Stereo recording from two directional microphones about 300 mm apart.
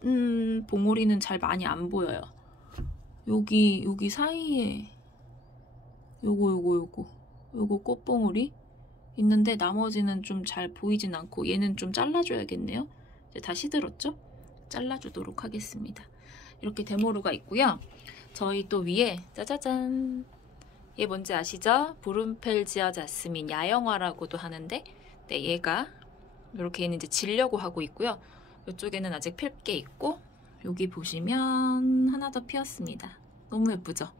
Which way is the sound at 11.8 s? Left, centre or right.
Left.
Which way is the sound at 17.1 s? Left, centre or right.
Left.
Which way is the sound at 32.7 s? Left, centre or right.
Centre.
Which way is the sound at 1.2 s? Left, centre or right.
Left.